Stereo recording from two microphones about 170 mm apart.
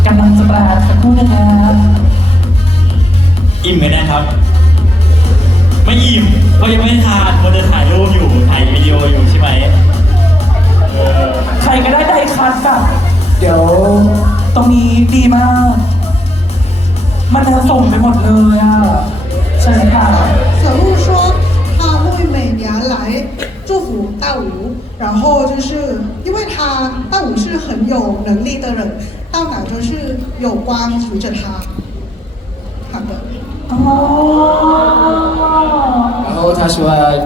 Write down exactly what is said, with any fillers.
กำลังจะประหารสักครู่นะครับอิ่มไหมนะครับไม่อิ่มก็ยังไม่ทานมันจะถ่ายรูปอยู่ถ่ายวิดีโออยู่ใช่ไหมเออใครก็ได้ได้คัดกับเดี๋ยวตรงนี้ดีมากมันจะส่งไปหมดเลยอ่ะใช่ค่ะ小鹿说他会每年来祝福大武然后就是因为他大武是很有能力的人到哪就是有光扶着他好的哦然后他说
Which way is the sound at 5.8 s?
40° left (ahead or behind).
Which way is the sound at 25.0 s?
40° left (ahead or behind).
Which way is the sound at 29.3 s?
35° left (ahead or behind).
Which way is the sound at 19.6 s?
35° left (ahead or behind).